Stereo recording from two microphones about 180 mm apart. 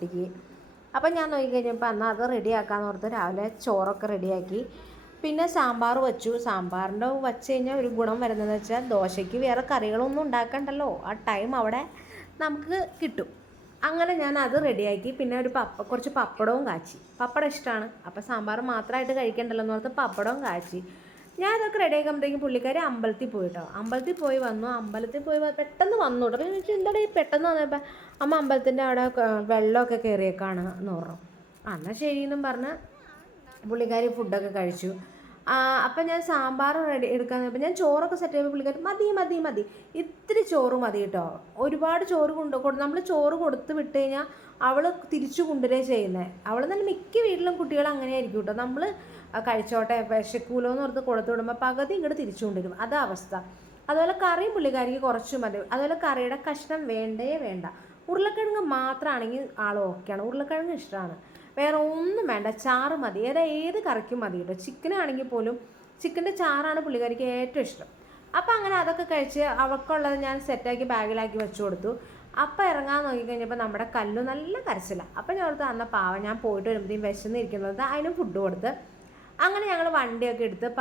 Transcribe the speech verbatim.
അപ്പം ഞാൻ നോക്കിക്കഴിഞ്ഞപ്പോൾ എന്നാൽ അത് റെഡിയാക്കാമെന്ന് ഓർത്ത് രാവിലെ ചോറൊക്കെ റെഡിയാക്കി. പിന്നെ സാമ്പാർ വെച്ചു. സാമ്പാറിൻ്റെ വെച്ച് കഴിഞ്ഞാൽ ഒരു ഗുണം വരുന്നതെന്ന് വെച്ചാൽ ദോശയ്ക്ക് വേറെ കറികളൊന്നും ഉണ്ടാക്കണ്ടല്ലോ, ആ ടൈം അവിടെ നമുക്ക് കിട്ടും. അങ്ങനെ ഞാൻ അത് റെഡിയാക്കി. പിന്നെ ഒരു പപ്പ കുറച്ച് പപ്പടവും കാച്ചി. പപ്പടം ഇഷ്ടമാണ്, അപ്പോൾ സാമ്പാർ മാത്രമായിട്ട് കഴിക്കണ്ടല്ലോ എന്ന് ഓർത്ത് പപ്പടവും കാച്ചി. ഞാൻ അതൊക്കെ റെഡിയാക്കുമ്പോഴത്തേക്കും പുള്ളിക്കാരി അമ്പലത്തിൽ പോയിട്ടോ. അമ്പലത്തിൽ പോയി വന്നു. അമ്പലത്തിൽ പോയി പെട്ടെന്ന് വന്നു കേട്ടോ. അപ്പോൾ ചോദിച്ചു എന്താണ് ഈ പെട്ടെന്ന് വന്നപ്പോൾ? അമ്മ അമ്പലത്തിൻ്റെ അവിടെ വെള്ളമൊക്കെ കയറിയേക്കാണ് എന്ന് പറഞ്ഞു. ആ എന്നാൽ ശരിയെന്നും പറഞ്ഞ് പുള്ളിക്കാരി ഫുഡൊക്കെ കഴിച്ചു. അപ്പം ഞാൻ സാമ്പാർ റെഡി എടുക്കാൻ അപ്പോൾ ഞാൻ ചോറൊക്കെ സെറ്റ് ചെയ്യുമ്പോൾ പുള്ളിക്കാരി മതി മതി മതി ഇത്തിരി ചോറ് മതി കേട്ടോ. ഒരുപാട് ചോറ് കൊണ്ട് നമ്മൾ ചോറ് കൊടുത്ത് വിട്ട് കഴിഞ്ഞാൽ അവൾ തിരിച്ചു കൊണ്ടുവരിക ചെയ്യുന്നത്. അവൾ തന്നെ മിക്ക വീട്ടിലും കുട്ടികൾ അങ്ങനെയായിരിക്കും കേട്ടോ. നമ്മൾ കഴിച്ചോട്ടെ വിശക്കൂലോ എന്ന് ഓർത്ത് കൊടുത്തു വിടുമ്പോൾ പകുതി ഇങ്ങോട്ട് തിരിച്ചു കൊണ്ടുവരും. അതാ അവസ്ഥ. അതുപോലെ കറിയും പുള്ളിക്കാരിക്ക് കുറച്ച് മതി. അതുപോലെ കറിയുടെ കഷ്ണം വേണ്ടേ വേണ്ട. ഉരുളക്കിഴങ്ങ് മാത്രമാണെങ്കിൽ ആൾ ഓക്കെയാണ്, ഉരുളക്കിഴങ്ങ് ഇഷ്ടമാണ്. വേറെ ഒന്നും വേണ്ട, ചാറ് മതി. ഏതാ ഏത് കറിക്കും മതി കേട്ടോ. ചിക്കനാണെങ്കിൽ പോലും ചിക്കൻ്റെ ചാറാണ് പുള്ളിക്കാരിക്ക് ഏറ്റവും ഇഷ്ടം. അപ്പോൾ അങ്ങനെ അതൊക്കെ കഴിച്ച് അവൾക്കുള്ളത് ഞാൻ സെറ്റാക്കി ബാഗിലാക്കി വെച്ചു കൊടുത്തു. അപ്പം ഇറങ്ങാൻ നോക്കിക്കഴിഞ്ഞപ്പോൾ നമ്മുടെ കല്ലു നല്ല കരച്ചിലാണ്. അപ്പം ഞാൻ ഓർത്ത് അന്ന പാവം ഞാൻ പോയിട്ട് വരുമ്പോഴത്തേക്കും വിശന്നിരിക്കുന്നത് അതിനും ഫുഡ് കൊടുത്ത് അങ്ങനെ ഞങ്ങൾ വണ്ടിയൊക്കെ എടുത്ത്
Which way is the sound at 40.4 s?
15° right (ahead or behind).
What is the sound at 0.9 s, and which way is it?
A woman's voice, centre (ahead or behind).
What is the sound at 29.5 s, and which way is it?
A woman's voice, 15° right (ahead or behind).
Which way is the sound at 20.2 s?
5° right (ahead or behind).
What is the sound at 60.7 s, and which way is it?
A woman's voice, 10° right (ahead or behind).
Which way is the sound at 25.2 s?
20° right (ahead or behind).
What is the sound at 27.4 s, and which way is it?
A woman's voice, centre (ahead or behind).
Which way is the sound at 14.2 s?
15° right (ahead or behind).